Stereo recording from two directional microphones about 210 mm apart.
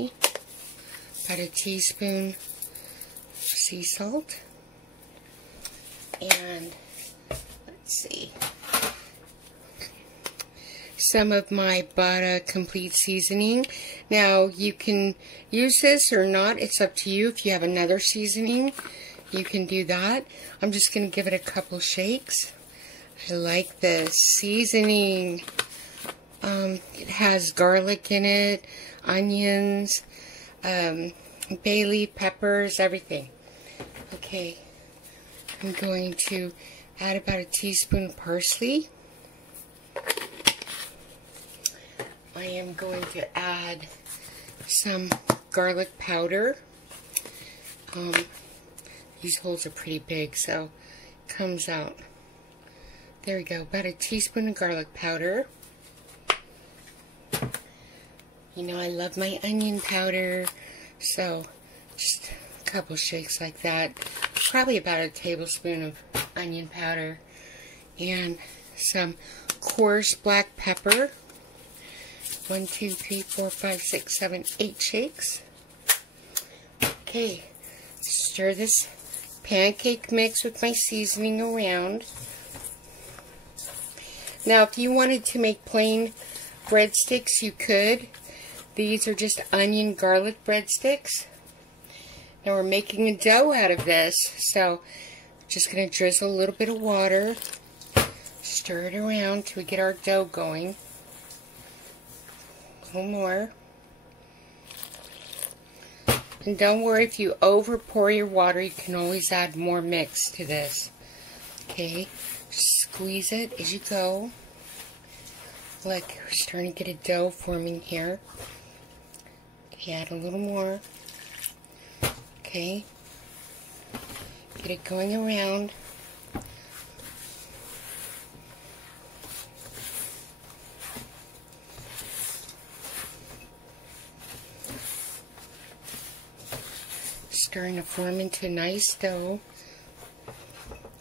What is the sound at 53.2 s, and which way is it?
Speech, 45° right (ahead or behind).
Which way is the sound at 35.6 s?
40° right (ahead or behind).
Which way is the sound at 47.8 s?
45° right (ahead or behind).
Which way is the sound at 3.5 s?
50° right (ahead or behind).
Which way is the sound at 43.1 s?
40° right (ahead or behind).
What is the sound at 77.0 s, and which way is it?
Speech, 50° right (ahead or behind).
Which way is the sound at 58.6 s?
30° right (ahead or behind).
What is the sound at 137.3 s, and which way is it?
Speech, 45° right (ahead or behind).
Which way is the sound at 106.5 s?
45° right (ahead or behind).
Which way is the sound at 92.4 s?
35° right (ahead or behind).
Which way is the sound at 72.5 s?
45° right (ahead or behind).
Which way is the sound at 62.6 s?
50° right (ahead or behind).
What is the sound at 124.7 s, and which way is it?
Speech, 40° right (ahead or behind).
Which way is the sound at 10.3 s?
45° right (ahead or behind).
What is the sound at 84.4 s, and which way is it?
Speech, 40° right (ahead or behind).